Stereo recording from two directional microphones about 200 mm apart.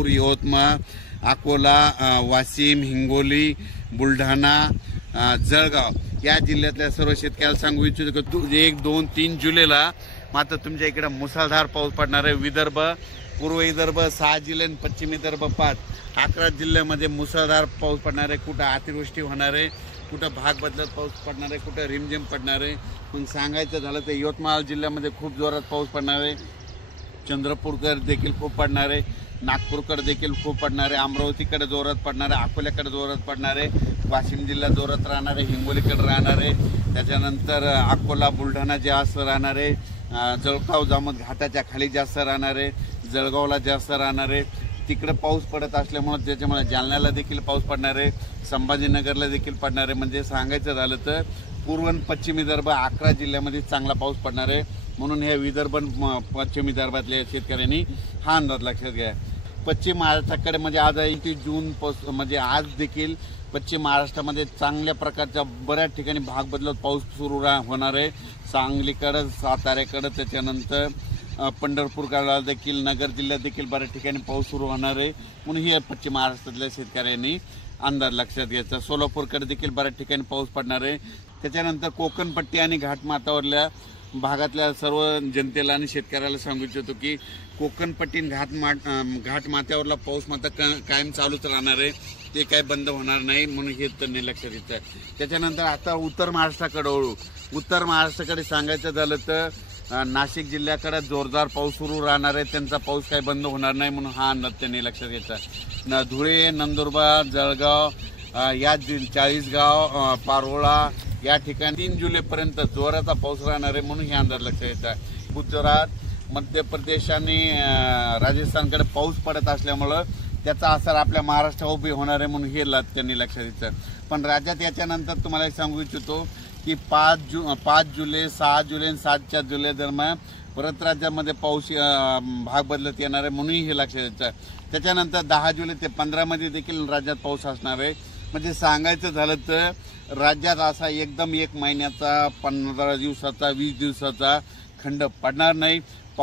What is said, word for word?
यवतमाळ, अकोला, वाशिम, हिंगोली, बुलढाणा, जळगाव या जिल्ह्यातल्या सर्व शेतकऱ्याला सांगू इच्छितो की एक दोन तीन जुलैला मात्र तुमच्या इकडे मुसळधार पाऊस पडणार आहे। विदर्भ, पूर्व विदर्भ सहा जिल्हे आणि पश्चिम विदर्भ पाच, अकरा जिल्ह्यामध्ये मुसळधार पाऊस पडणार आहे। कुठं अतिवृष्टी होणार आहे, कुठं भाग बदलत पाऊस पडणार आहे, कुठं रिमझिम पडणार आहे। पण सांगायचं झालं तर यवतमाळ जिल्ह्यामध्ये खूप जोरात पाऊस पडणार आहे, चंद्रपूरकर देखील खूप पडणार आहे, नागपूरकडे देखील खूप पडणार आहे, अमरावतीकडे जोरात पडणार आहे, अकोल्याकडे जोरात पडणार आहे, वाशिम जिल्हा जोरात राहणार आहे, हिंगोलीकडे राहणार आहे, त्याच्यानंतर अकोला, बुलढाणा जास्त राहणार आहे, जळगाव जामोद घाटाच्या खाली जास्त राहणार आहे, जळगावला जास्त राहणार आहे। तिकडे पाऊस पडत असल्यामुळे त्याच्यामुळे जालन्याला देखील पाऊस पडणार आहे, संभाजीनगरला देखील पडणार आहे। म्हणजे सांगायचं झालं तर पूर्व आणि पश्चिम विदर्भ अकरा जिल्ह्यामध्ये चांगला पाऊस पडणार आहे। म्हणून हे विदर्भ पश्चिम विदर्भातल्या शेतकऱ्यांनी हा अंदाज लक्षात घ्या। पश्चिम महाराष्ट्राकडे म्हणजे आज एकतीस जून म्हणजे आज देखील पश्चिम महाराष्ट्रामध्ये चांगल्या प्रकारच्या बऱ्याच ठिकाणी भाग बदलत पाऊस सुरू होणार आहे। सांगलीकडं, साताऱ्याकडं, त्याच्यानंतर पंढरपूरकडे देखील, नगर जिल्ह्यात देखील बऱ्याच ठिकाणी पाऊस सुरू होणार आहे। म्हणून ही पश्चिम महाराष्ट्रातल्या शेतकऱ्यांनी अंदाज लक्षात घ्यायचा। सोलापूरकडे देखील बऱ्याच ठिकाणी पाऊस पडणार आहे। त्याच्यानंतर कोकणपट्टी आणि घाटमाथ्यावरल्या भागातल्या सर्व जनतेला आणि शेतकऱ्याला सांगू इच्छितो की कोकणपट्टी घाट घाटमाथ्यावरला पाऊस मात्र कायम चालूच राहणार आहे, ते काय बंद होणार नाही। म्हणून हे त्यांनी लक्षात घेतलं आहे। त्याच्यानंतर आता उत्तर महाराष्ट्राकडे वळू। उत्तर महाराष्ट्राकडे सांगायचं झालं तर नाशिक जिल्ह्याकडे जोरदार पाऊस सुरू राहणार आहे, त्यांचा पाऊस काही बंद होणार नाही। म्हणून हा अंदाज त्यांनी लक्षात घ्यायचा। धुळे, नंदुरबार, जळगाव या चाळीसगाव, पारोळा या ठिकाणी तीन जुलैपर्यंत जोराचा पाऊस राहणार आहे। म्हणून हे अंदाज लक्षात घ्यायचा। गुजरात, मध्य प्रदेश आणि राजस्थानकडे पाऊस पडत असल्यामुळं त्याचा असर आपल्या महाराष्ट्रावर उभी होणार आहे। म्हणून हे त्यांनी लक्षात घ्यायचं। पण राज्यात याच्यानंतर तुम्हाला सांगू इच्छितो की पाच जु पाच जुलै सहा जुलै आणि सातच्या जुलै दरम्यान परत राज्यामध्ये पाऊस भाग बदलत येणार आहे। म्हणूनही हे लक्षात घ्यायचं। त्याच्यानंतर दहा जुलै ते पंधरामध्ये देखील राज्यात पाऊस असणार आहे। म्हणजे सांगायचं झालं तर राज्यात असा एकदम एक महिन्याचा, पंधरा दिवसाचा, वीस दिवसाचा खंड पडणार नाही।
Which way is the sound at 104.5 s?
25° left (ahead or behind).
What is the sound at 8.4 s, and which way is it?
Speech, 40° left (ahead or behind).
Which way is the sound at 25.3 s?
20° left (ahead or behind).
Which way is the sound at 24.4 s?
Centre (ahead or behind).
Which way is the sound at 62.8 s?
25° left (ahead or behind).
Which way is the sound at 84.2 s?
30° left (ahead or behind).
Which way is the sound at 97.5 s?
15° right (ahead or behind).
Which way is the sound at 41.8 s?
20° left (ahead or behind).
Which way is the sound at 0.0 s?
50° left (ahead or behind).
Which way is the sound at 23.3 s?
40° right (ahead or behind).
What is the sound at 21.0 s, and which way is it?
Speech, 50° right (ahead or behind).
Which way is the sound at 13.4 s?
10° right (ahead or behind).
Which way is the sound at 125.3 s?
20° left (ahead or behind).